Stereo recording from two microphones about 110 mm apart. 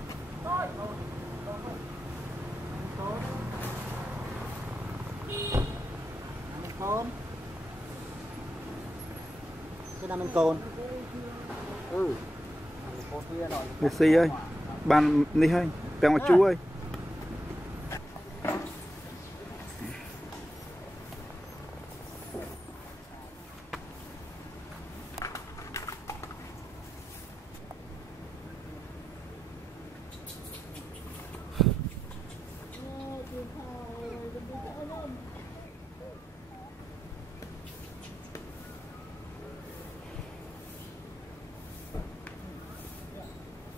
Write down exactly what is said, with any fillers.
Côn cái nào mình côn ừ Messi ơi bàn đi hơi bèo mà chú ơi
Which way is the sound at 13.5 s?
Centre (ahead or behind).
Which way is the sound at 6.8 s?
25° right (ahead or behind).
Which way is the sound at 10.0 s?
10° right (ahead or behind).